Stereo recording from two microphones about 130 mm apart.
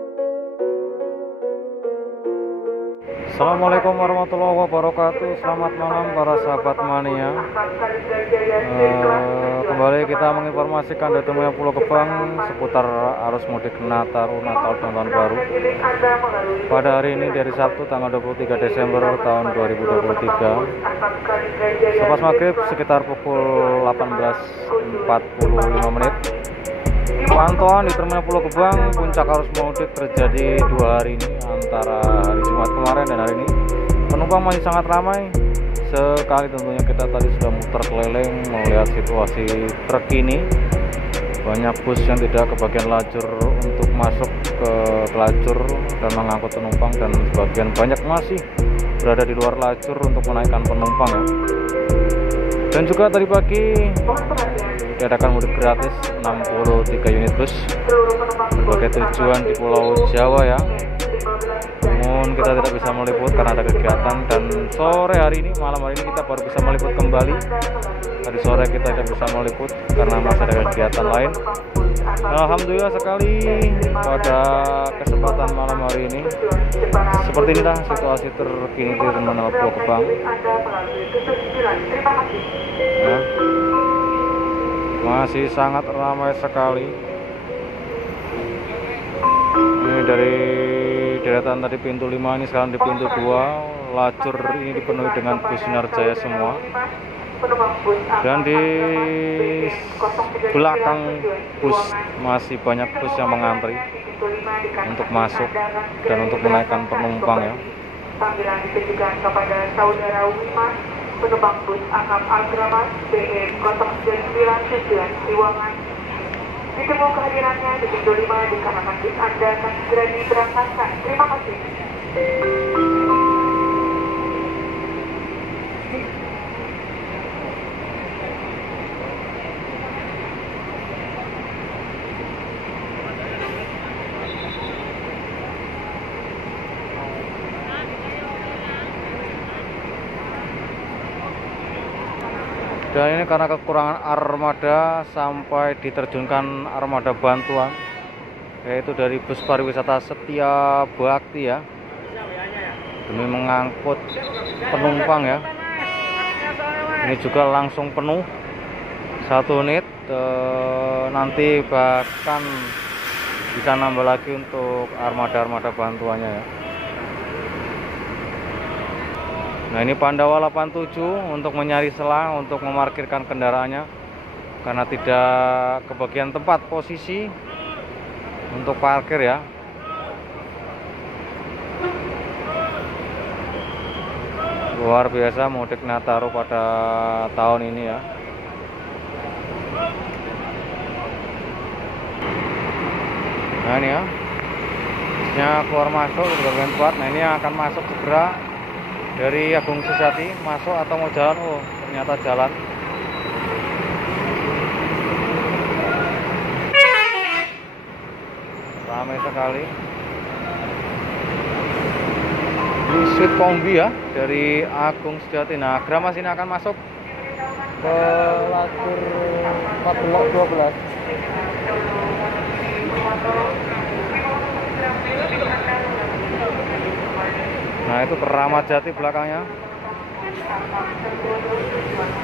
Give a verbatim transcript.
Assalamualaikum warahmatullahi wabarakatuh. Selamat malam para sahabat mania. uh, Kembali kita menginformasikan dari Terminal Pulau Gebang seputar arus mudik Nataru, Natal dan Tahun Baru pada hari ini, dari Sabtu tanggal dua puluh tiga Desember tahun dua ribu dua puluh tiga. Selepas maghrib sekitar pukul delapan belas empat puluh lima menit. Pantauan di Terminal Pulau Gebang, puncak arus mudik terjadi dua hari ini, antara hari Jumat kemarin dan hari ini. Penumpang masih sangat ramai sekali. Tentunya kita tadi sudah muter keliling melihat situasi terkini. Banyak bus yang tidak kebagian lajur untuk masuk ke lajur dan mengangkut penumpang, dan sebagian banyak masih berada di luar lajur untuk menaikkan penumpang ya. Dan juga tadi pagi diadakan mudik gratis enam puluh tiga unit bus berbagai tujuan di Pulau Jawa ya. Namun kita tidak bisa meliput karena ada kegiatan, dan sore hari ini, malam hari ini kita baru bisa meliput kembali. Tadi sore kita tidak bisa meliput karena masih ada kegiatan lain. Dan alhamdulillah sekali pada kesempatan malam hari ini, seperti inilah situasi terkini di Terminal Pulau Gebang ya. Masih sangat ramai sekali. Ini dari deretan tadi pintu lima, ini sekarang di pintu dua. Lajur ini dipenuhi dengan bus Sinar Jaya semua. Dan di belakang bus masih banyak bus yang mengantri untuk masuk dan untuk menaikkan penumpang ya. Panggilan ditujukan kepada saudara Wimas, penumpang bus Akap Agramas B E nol sembilan tujuh Siwangan. Ditunggu kehadirannya di pintu lima dikarenakan bus Anda akan segera diberangkatkan. Terima kasih. Dan ini karena kekurangan armada, sampai diterjunkan armada bantuan, yaitu dari bus pariwisata Setia Bakti ya, demi mengangkut penumpang ya. Ini juga langsung penuh satu unit, e, nanti bahkan bisa nambah lagi untuk armada-armada bantuannya ya. Nah, ini Pandawa delapan tujuh untuk mencari celah untuk memarkirkan kendaraannya karena tidak kebagian tempat posisi untuk parkir ya. Luar biasa mudik Nataru pada tahun ini ya. Nah ini ya, busnya keluar masuk di bagian tempat. Nah ini yang akan masuk segera dari Agung Sejati, masuk atau mau jalan. Oh ternyata jalan. Ramai sekali. Ini Sweet Kombi ya, dari Agung Sejati. Nah Gramas ini akan masuk ke lajur empat belas dua belas. Nah itu Keramat Jati belakangnya.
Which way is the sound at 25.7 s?
Centre (ahead or behind).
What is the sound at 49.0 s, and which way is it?
Speech, centre (ahead or behind).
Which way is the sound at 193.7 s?
5° left (ahead or behind).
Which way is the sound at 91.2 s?
5° left (ahead or behind).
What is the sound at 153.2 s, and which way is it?
Speech, 10° left (ahead or behind).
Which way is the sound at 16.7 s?
10° left (ahead or behind).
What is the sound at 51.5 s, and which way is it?
Music, centre (ahead or behind).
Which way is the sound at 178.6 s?
5° left (ahead or behind).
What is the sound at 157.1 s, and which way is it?
Speech, centre (ahead or behind).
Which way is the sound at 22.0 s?
10° left (ahead or behind).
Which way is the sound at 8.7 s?
20° left (ahead or behind).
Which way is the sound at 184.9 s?
10° left (ahead or behind).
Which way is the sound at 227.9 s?
15° left (ahead or behind).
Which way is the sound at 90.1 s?
5° left (ahead or behind).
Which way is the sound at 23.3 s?
15° left (ahead or behind).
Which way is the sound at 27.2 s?
Centre (ahead or behind).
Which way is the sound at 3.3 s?
10° left (ahead or behind).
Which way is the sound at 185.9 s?
10° left (ahead or behind).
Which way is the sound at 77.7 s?
25° left (ahead or behind).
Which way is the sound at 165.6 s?
15° right (ahead or behind).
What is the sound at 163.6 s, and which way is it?
Speech, 10° left (ahead or behind).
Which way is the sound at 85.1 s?
5° left (ahead or behind).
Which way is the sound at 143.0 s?
15° left (ahead or behind).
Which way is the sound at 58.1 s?
Centre (ahead or behind).